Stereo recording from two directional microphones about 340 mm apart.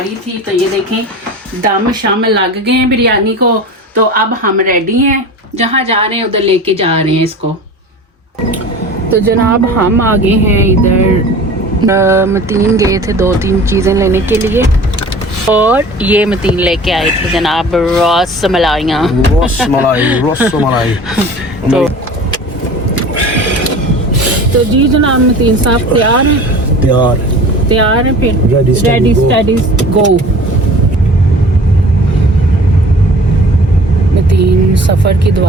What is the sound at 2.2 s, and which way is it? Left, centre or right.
Speech, right.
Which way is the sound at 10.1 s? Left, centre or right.
Centre.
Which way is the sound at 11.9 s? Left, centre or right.
Centre.